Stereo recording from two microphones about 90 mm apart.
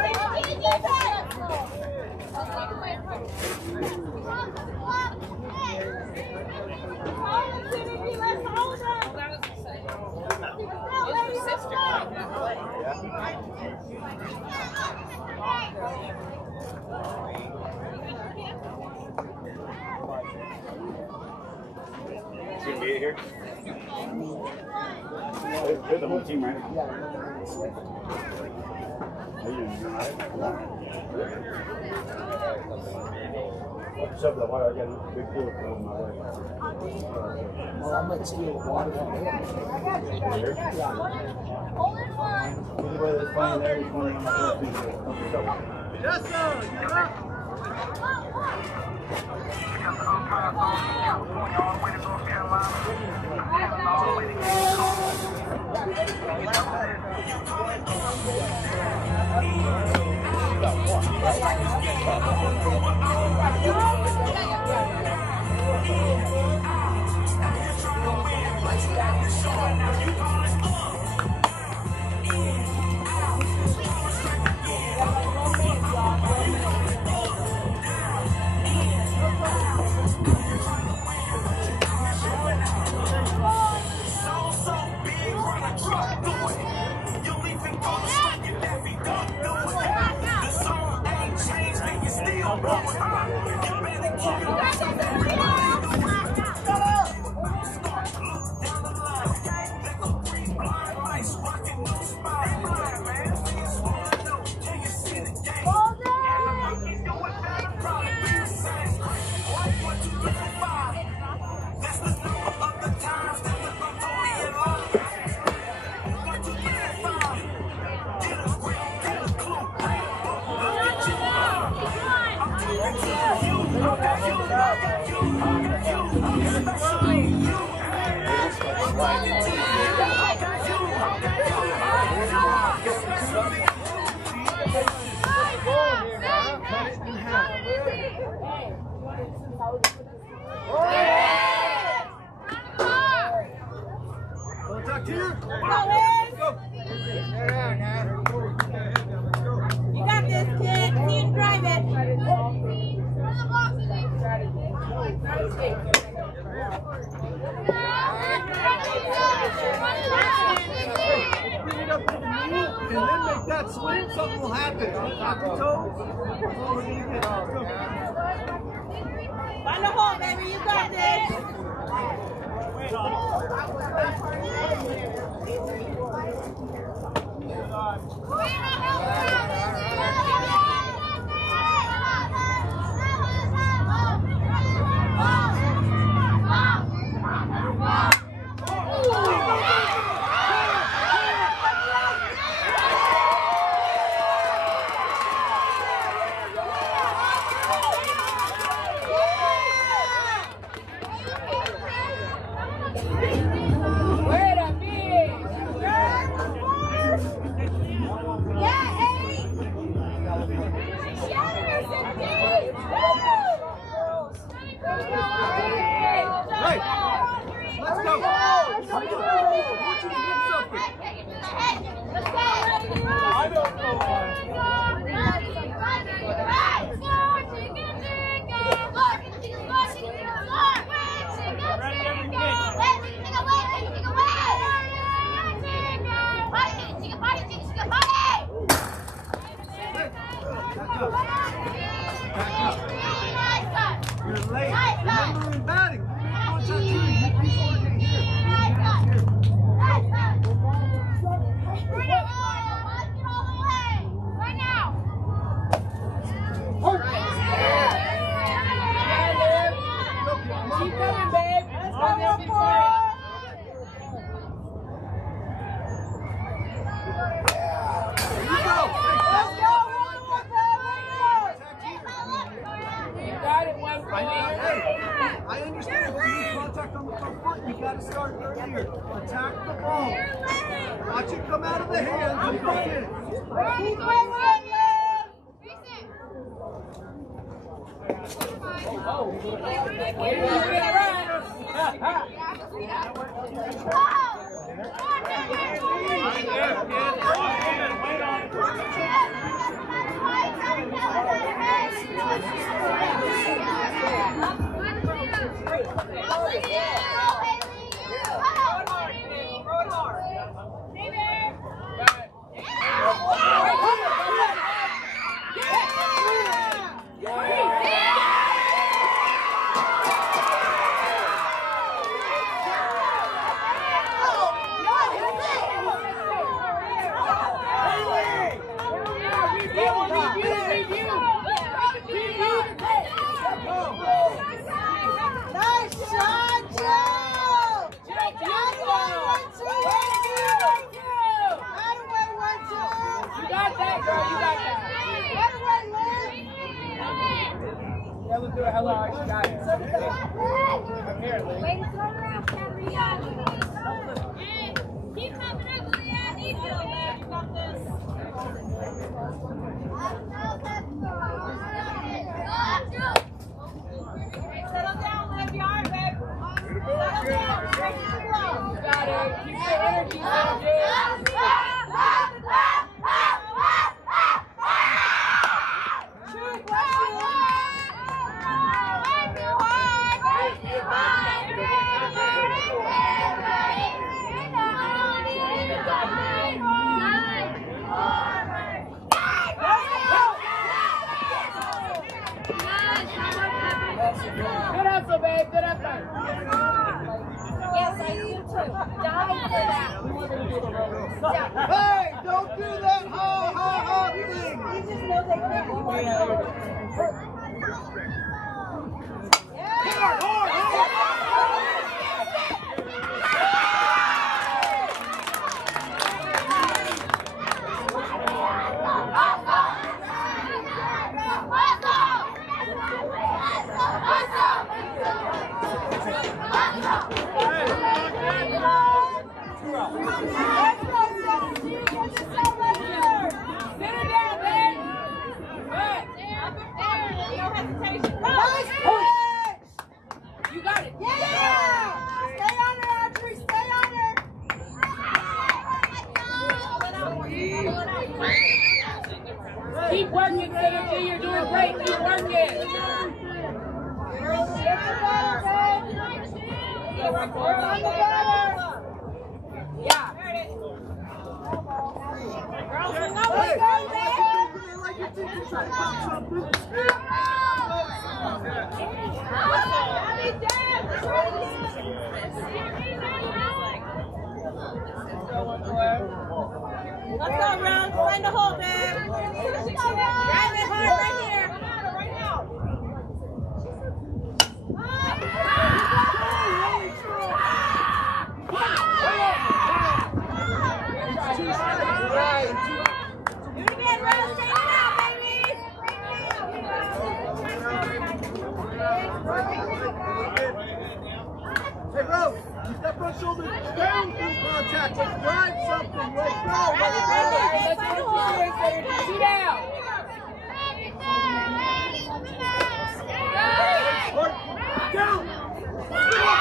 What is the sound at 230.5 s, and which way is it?
Crowd, 5° left (ahead or behind).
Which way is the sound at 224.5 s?
10° left (ahead or behind).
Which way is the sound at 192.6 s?
15° right (ahead or behind).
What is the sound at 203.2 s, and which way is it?
Music, 5° left (ahead or behind).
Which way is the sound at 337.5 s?
10° right (ahead or behind).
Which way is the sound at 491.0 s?
5° right (ahead or behind).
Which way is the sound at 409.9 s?
10° right (ahead or behind).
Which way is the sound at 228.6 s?
5° left (ahead or behind).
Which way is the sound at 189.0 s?
10° right (ahead or behind).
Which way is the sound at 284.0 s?
5° right (ahead or behind).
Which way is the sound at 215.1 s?
5° right (ahead or behind).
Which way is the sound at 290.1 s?
10° right (ahead or behind).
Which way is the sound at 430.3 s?
5° right (ahead or behind).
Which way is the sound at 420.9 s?
10° right (ahead or behind).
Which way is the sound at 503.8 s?
Centre (ahead or behind).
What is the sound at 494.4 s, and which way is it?
Run, 10° left (ahead or behind).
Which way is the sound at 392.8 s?
Centre (ahead or behind).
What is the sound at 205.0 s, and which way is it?
Music, 20° right (ahead or behind).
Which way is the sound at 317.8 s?
5° left (ahead or behind).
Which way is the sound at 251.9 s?
5° left (ahead or behind).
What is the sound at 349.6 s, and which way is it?
Speech, 5° right (ahead or behind).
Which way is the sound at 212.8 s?
10° right (ahead or behind).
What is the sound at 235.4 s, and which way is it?
Child singing, 5° left (ahead or behind).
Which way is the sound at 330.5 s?
10° right (ahead or behind).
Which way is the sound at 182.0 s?
10° left (ahead or behind).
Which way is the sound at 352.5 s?
5° right (ahead or behind).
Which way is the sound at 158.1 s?
20° left (ahead or behind).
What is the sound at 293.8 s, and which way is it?
A child's voice, 5° left (ahead or behind).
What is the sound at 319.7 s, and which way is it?
Run, 10° right (ahead or behind).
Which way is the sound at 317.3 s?
15° right (ahead or behind).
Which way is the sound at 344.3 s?
Centre (ahead or behind).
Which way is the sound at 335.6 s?
10° right (ahead or behind).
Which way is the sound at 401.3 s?
20° right (ahead or behind).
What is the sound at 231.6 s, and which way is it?
Children playing, 5° left (ahead or behind).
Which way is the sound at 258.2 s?
5° right (ahead or behind).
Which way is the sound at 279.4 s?
5° right (ahead or behind).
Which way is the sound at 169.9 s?
10° left (ahead or behind).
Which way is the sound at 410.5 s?
15° right (ahead or behind).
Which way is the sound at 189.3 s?
5° left (ahead or behind).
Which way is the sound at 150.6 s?
10° left (ahead or behind).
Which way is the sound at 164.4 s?
5° right (ahead or behind).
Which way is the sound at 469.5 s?
10° left (ahead or behind).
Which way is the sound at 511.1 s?
5° left (ahead or behind).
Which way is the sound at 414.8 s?
10° left (ahead or behind).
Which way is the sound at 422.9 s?
5° left (ahead or behind).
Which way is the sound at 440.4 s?
10° right (ahead or behind).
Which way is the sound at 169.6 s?
35° left (ahead or behind).